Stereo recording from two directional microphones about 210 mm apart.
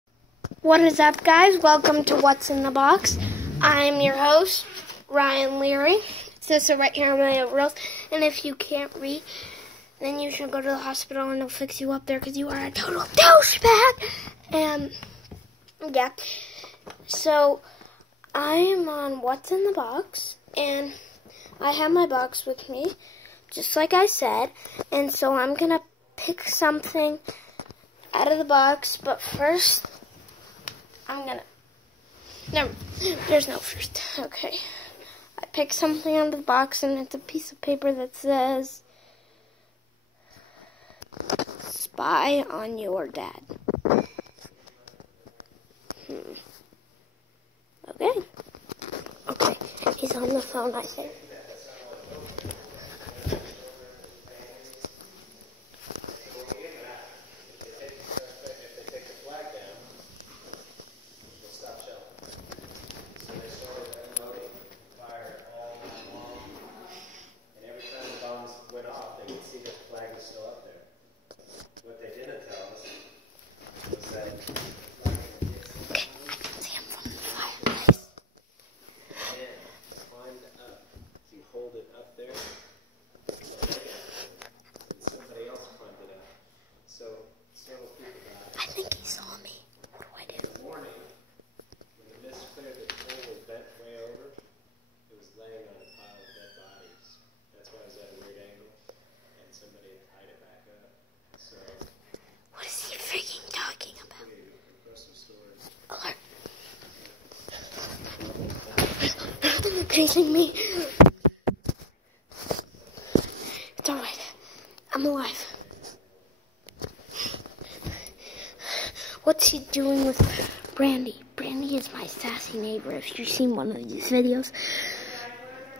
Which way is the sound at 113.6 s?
5° right (ahead or behind).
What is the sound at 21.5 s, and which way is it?
A woman's voice, 20° left (ahead or behind).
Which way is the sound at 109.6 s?
10° right (ahead or behind).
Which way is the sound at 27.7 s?
25° left (ahead or behind).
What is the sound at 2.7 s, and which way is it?
A woman's voice, centre (ahead or behind).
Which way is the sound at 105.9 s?
10° right (ahead or behind).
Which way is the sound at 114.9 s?
Centre (ahead or behind).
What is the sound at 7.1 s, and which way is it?
Speech, 10° right (ahead or behind).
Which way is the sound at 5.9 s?
30° right (ahead or behind).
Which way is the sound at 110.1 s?
15° left (ahead or behind).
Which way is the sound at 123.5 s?
15° right (ahead or behind).